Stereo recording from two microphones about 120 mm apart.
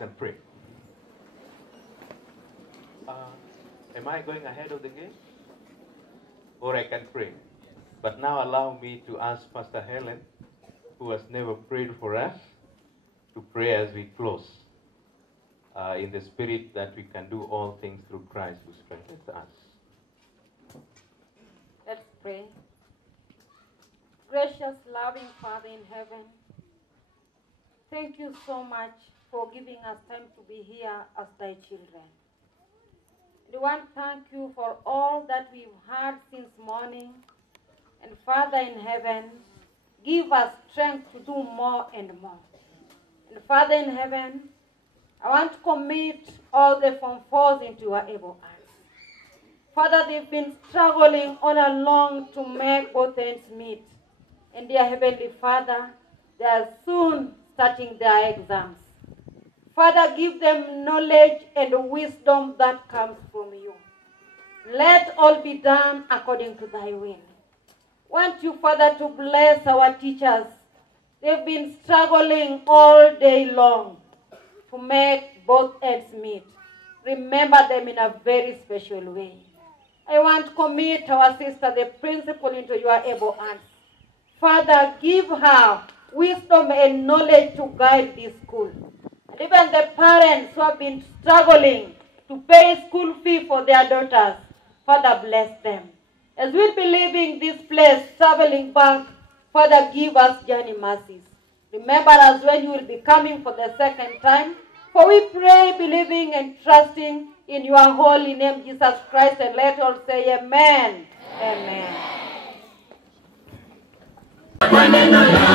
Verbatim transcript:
and pray. Uh, am I going ahead of the game? Or I can pray. But now allow me to ask Pastor Helen, who has never prayed for us, to pray as we close. Uh, in the spirit that we can do all things through Christ who strengthens us. Let's pray. Gracious, loving Father in heaven, thank you so much for giving us time to be here as thy children. We want to thank you for all that we've heard since morning. And Father in heaven, give us strength to do more and more. And Father in heaven, I want to commit all the Form fours into your able hands. Father, they've been struggling all along to make both ends meet. And dear Heavenly Father, they are soon starting their exams. Father, give them knowledge and wisdom that comes from you. Let all be done according to thy will. Want you, Father, to bless our teachers. They've been struggling all day long to make both ends meet. Remember them in a very special way. I want to commit our sister, the principal, into your able hands. Father, give her wisdom and knowledge to guide this school. And even the parents who have been struggling to pay school fee for their daughters, Father, bless them. As we'll be leaving this place, traveling back, Father, give us journey mercies. Remember us when you will be coming for the second time. For we pray, believing and trusting in your holy name, Jesus Christ, and let all say amen. Amen. Amen.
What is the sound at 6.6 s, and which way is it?
Speech, 45° left (ahead or behind).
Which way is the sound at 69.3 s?
40° left (ahead or behind).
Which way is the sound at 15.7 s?
40° left (ahead or behind).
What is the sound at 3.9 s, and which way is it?
Speech, 45° left (ahead or behind).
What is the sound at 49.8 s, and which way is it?
A woman's voice, 40° left (ahead or behind).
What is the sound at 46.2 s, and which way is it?
A woman's voice, 40° left (ahead or behind).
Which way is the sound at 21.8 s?
35° left (ahead or behind).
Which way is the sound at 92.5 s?
30° left (ahead or behind).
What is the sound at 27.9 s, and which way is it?
A woman's voice, 35° left (ahead or behind).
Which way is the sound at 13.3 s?
45° left (ahead or behind).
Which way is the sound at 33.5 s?
40° left (ahead or behind).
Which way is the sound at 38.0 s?
40° left (ahead or behind).